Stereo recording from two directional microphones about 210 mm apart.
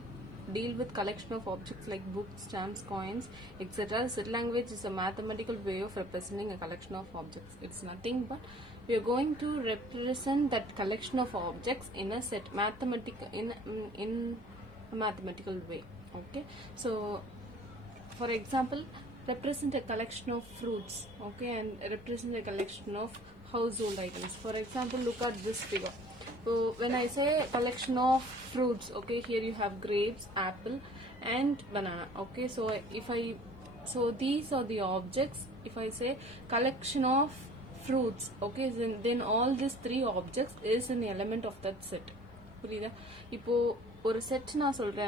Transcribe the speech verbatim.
deal with collection of objects like books, stamps, coins, et cetera. Set language is a mathematical way of representing a collection of objects. It's nothing but we are going to represent that collection of objects in a set mathematical in in a mathematical way. Okay, so for example, represent a collection of fruits, okay, and represent a collection of household items. For example, look at this figure. So when I say collection of fruits, okay, here you have grapes, apple and banana. Okay, so if I so these are the objects. If I say collection of fruits, okay, then, then all these three objects is an element of that set. புரியுதா? இப்போ ஒரு set நான் சொல்றேன்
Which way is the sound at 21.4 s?
30° right (ahead or behind).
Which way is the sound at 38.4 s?
30° right (ahead or behind).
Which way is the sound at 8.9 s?
25° right (ahead or behind).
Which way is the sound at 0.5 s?
20° right (ahead or behind).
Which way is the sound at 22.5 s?
30° right (ahead or behind).